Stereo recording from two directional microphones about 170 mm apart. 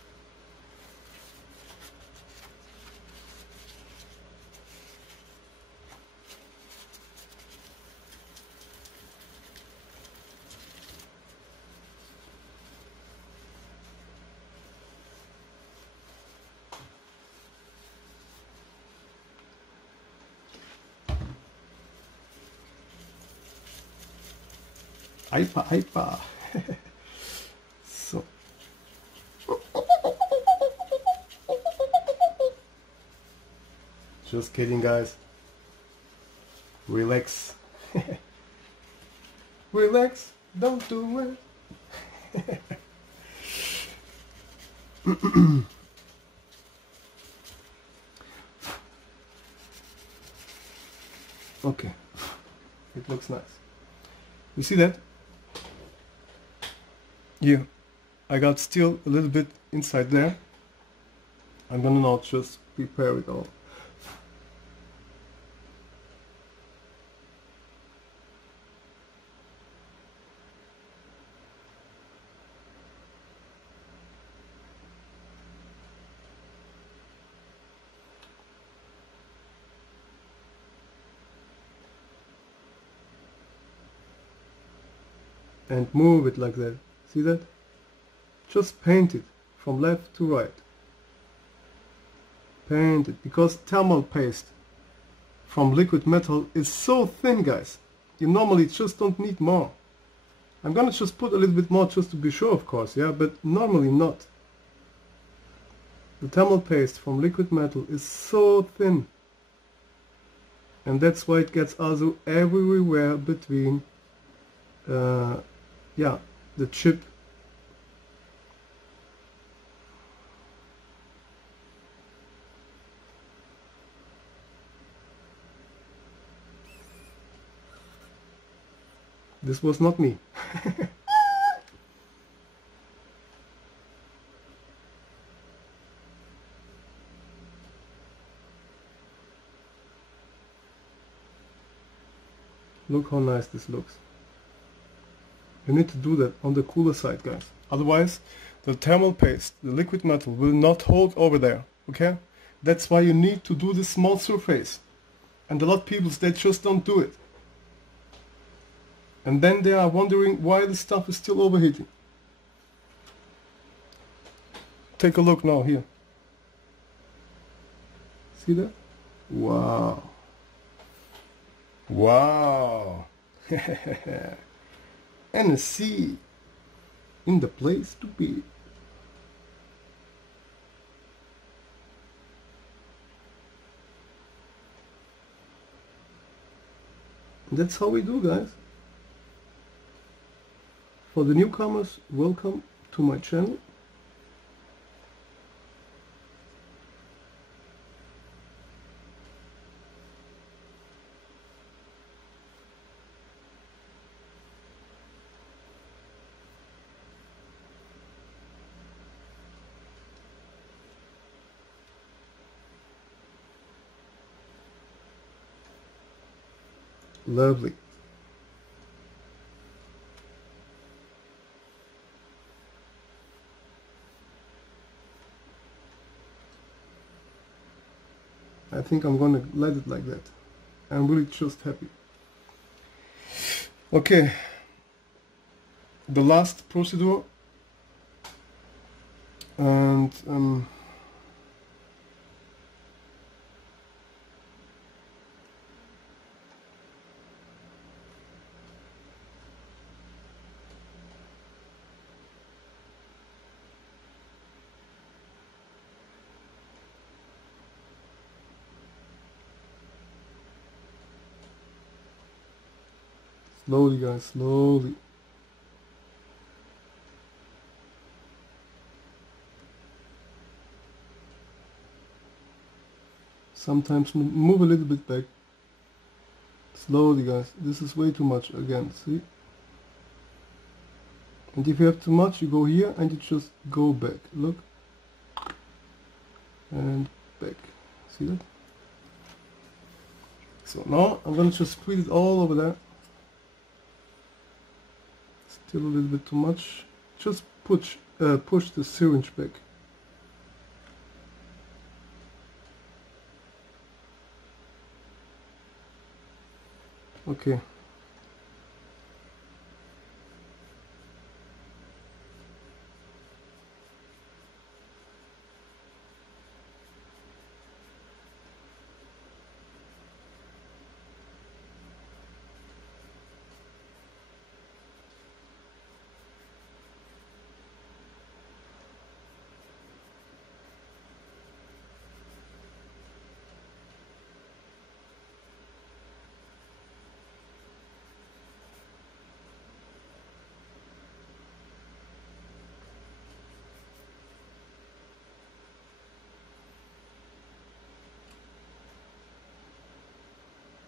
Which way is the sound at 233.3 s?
55° left (ahead or behind).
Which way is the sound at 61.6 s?
40° left (ahead or behind).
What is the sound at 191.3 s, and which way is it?
Speech, 20° left (ahead or behind).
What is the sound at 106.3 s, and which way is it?
Speech, 25° left (ahead or behind).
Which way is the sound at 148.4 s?
65° left (ahead or behind).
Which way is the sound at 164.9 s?
70° left (ahead or behind).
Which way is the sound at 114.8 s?
25° left (ahead or behind).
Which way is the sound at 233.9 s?
55° left (ahead or behind).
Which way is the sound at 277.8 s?
15° left (ahead or behind).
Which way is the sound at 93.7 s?
25° left (ahead or behind).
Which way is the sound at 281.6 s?
10° left (ahead or behind).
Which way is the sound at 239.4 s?
35° left (ahead or behind).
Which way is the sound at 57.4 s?
60° left (ahead or behind).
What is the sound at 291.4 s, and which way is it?
Speech, 25° left (ahead or behind).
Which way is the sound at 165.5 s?
45° left (ahead or behind).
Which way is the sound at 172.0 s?
65° left (ahead or behind).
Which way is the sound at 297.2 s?
15° left (ahead or behind).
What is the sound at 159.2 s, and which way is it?
Speech, 40° left (ahead or behind).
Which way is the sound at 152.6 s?
60° left (ahead or behind).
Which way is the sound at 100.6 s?
25° left (ahead or behind).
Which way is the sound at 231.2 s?
20° left (ahead or behind).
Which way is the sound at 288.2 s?
15° left (ahead or behind).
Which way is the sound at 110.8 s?
20° left (ahead or behind).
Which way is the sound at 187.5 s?
25° left (ahead or behind).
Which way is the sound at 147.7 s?
40° left (ahead or behind).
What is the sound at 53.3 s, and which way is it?
Speech, 30° left (ahead or behind).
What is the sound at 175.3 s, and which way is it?
Speech, 45° left (ahead or behind).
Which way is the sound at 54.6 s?
40° left (ahead or behind).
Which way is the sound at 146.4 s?
20° left (ahead or behind).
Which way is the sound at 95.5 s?
25° left (ahead or behind).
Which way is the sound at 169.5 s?
30° left (ahead or behind).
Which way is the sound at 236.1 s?
50° left (ahead or behind).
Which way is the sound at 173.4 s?
55° left (ahead or behind).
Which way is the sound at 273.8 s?
10° left (ahead or behind).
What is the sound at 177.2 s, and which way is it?
Speech, 35° left (ahead or behind).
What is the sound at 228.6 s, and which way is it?
Speech, 20° left (ahead or behind).